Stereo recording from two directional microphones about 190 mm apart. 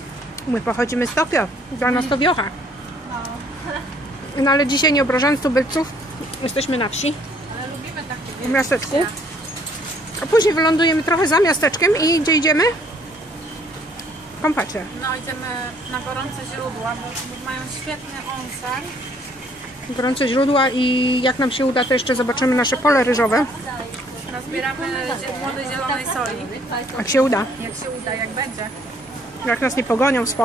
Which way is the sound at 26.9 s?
15° left (ahead or behind).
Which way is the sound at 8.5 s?
15° left (ahead or behind).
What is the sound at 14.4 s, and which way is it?
A woman's voice, 10° left (ahead or behind).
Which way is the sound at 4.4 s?
20° left (ahead or behind).